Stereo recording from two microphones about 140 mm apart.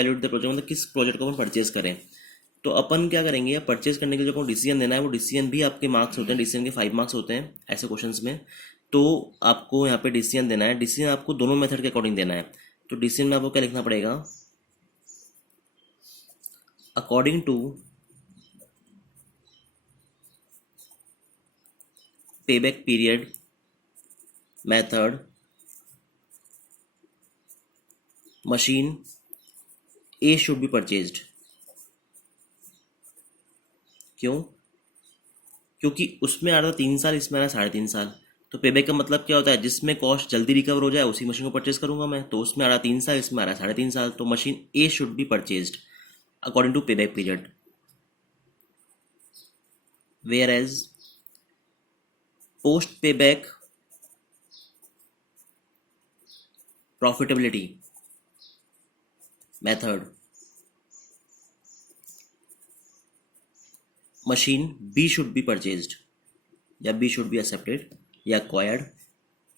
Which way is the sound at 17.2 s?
90° left.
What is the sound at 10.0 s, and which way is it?
Speech, 90° left.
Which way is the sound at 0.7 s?
90° left.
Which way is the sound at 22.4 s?
90° left.